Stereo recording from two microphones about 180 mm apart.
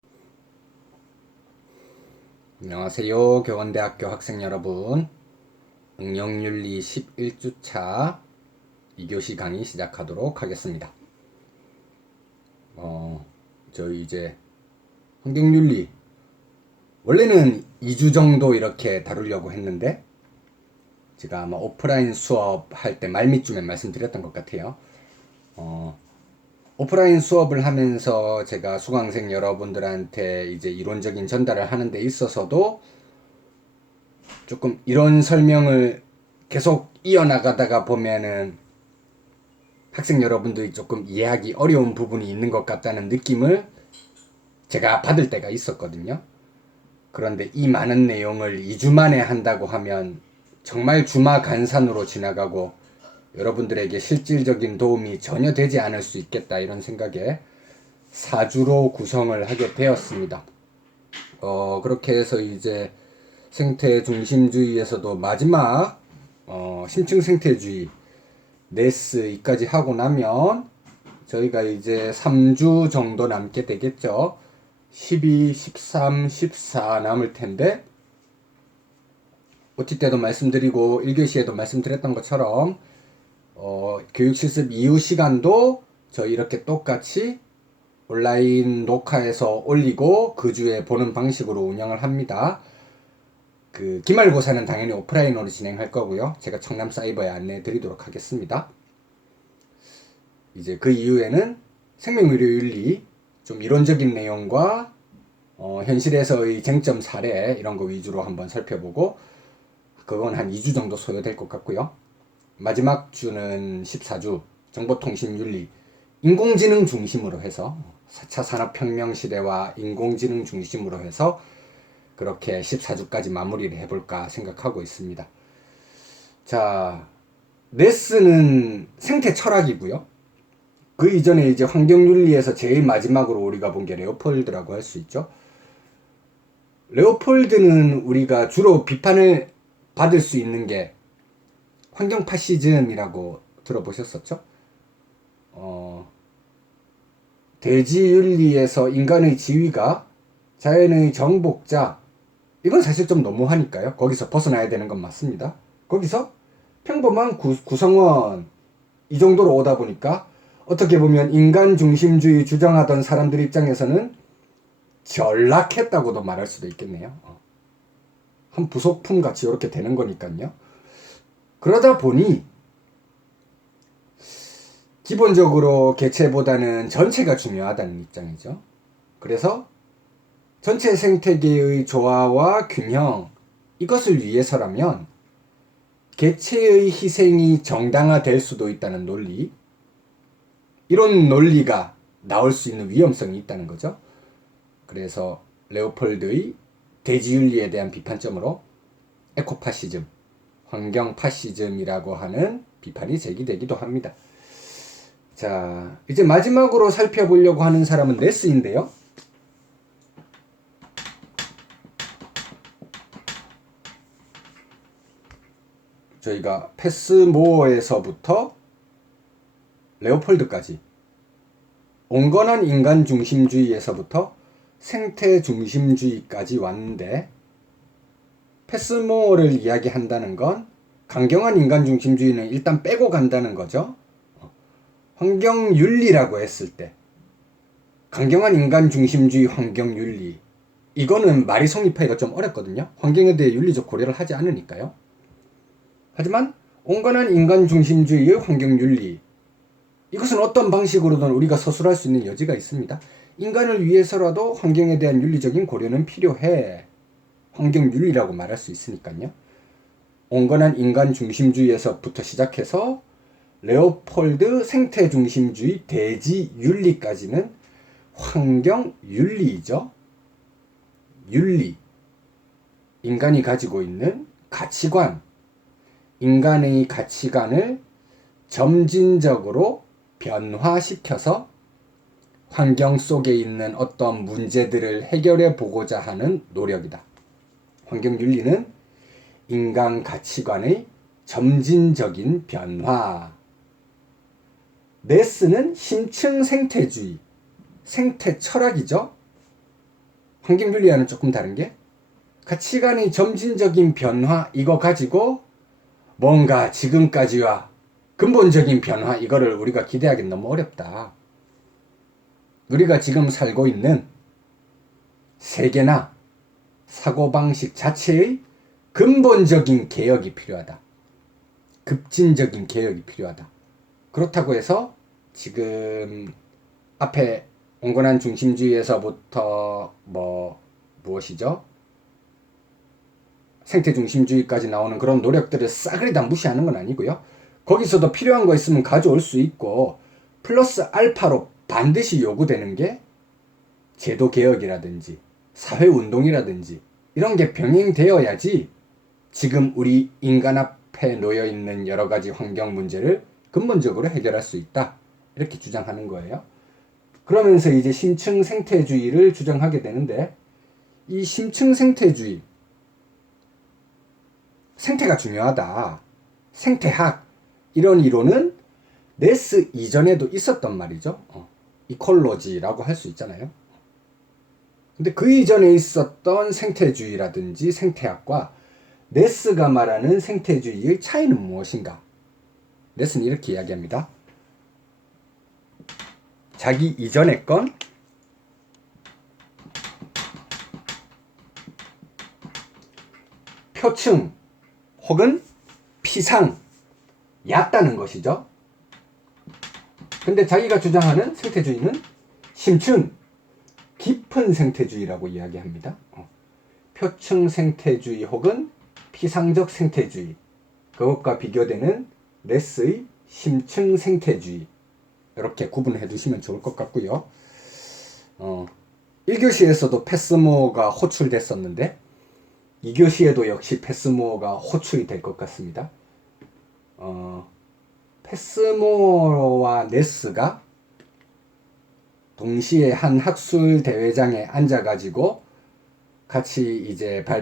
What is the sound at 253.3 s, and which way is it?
Speech, 20° right (ahead or behind).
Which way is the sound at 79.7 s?
20° right (ahead or behind).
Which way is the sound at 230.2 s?
15° right (ahead or behind).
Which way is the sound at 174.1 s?
20° right (ahead or behind).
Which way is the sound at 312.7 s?
25° right (ahead or behind).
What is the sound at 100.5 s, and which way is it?
A man's voice, 20° right (ahead or behind).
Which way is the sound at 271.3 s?
20° right (ahead or behind).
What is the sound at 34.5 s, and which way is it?
Speech, 20° right (ahead or behind).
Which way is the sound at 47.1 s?
20° right (ahead or behind).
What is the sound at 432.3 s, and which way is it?
Speech, 20° right (ahead or behind).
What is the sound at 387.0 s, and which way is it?
Speech, 10° right (ahead or behind).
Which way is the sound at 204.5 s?
15° right (ahead or behind).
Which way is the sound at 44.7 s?
25° right (ahead or behind).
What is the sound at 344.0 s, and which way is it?
Speech, 20° right (ahead or behind).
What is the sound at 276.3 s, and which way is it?
Speech, 20° right (ahead or behind).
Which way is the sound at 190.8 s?
25° right (ahead or behind).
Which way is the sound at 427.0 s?
10° right (ahead or behind).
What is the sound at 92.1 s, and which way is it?
A man's voice, 25° right (ahead or behind).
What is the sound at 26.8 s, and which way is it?
Speech, 20° right (ahead or behind).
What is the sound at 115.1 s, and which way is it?
Speech, 20° right (ahead or behind).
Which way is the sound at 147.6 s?
20° right (ahead or behind).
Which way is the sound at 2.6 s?
25° right (ahead or behind).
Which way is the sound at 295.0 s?
15° right (ahead or behind).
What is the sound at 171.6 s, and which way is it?
Speech, 20° right (ahead or behind).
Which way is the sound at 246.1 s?
15° right (ahead or behind).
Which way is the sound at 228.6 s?
20° right (ahead or behind).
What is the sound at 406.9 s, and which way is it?
Speech, centre (ahead or behind).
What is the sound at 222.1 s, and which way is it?
Speech, 20° right (ahead or behind).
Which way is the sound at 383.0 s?
25° right (ahead or behind).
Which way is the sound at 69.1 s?
20° right (ahead or behind).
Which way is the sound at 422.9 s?
15° right (ahead or behind).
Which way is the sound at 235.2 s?
20° right (ahead or behind).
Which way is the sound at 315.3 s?
20° right (ahead or behind).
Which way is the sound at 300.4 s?
20° right (ahead or behind).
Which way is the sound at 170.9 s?
20° right (ahead or behind).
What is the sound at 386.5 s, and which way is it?
Speech, centre (ahead or behind).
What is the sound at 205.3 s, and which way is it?
Speech, 20° right (ahead or behind).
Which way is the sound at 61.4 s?
25° right (ahead or behind).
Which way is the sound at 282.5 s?
25° right (ahead or behind).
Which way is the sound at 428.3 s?
15° right (ahead or behind).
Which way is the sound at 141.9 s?
20° right (ahead or behind).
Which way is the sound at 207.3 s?
20° right (ahead or behind).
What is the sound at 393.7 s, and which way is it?
Speech, centre (ahead or behind).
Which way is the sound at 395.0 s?
10° right (ahead or behind).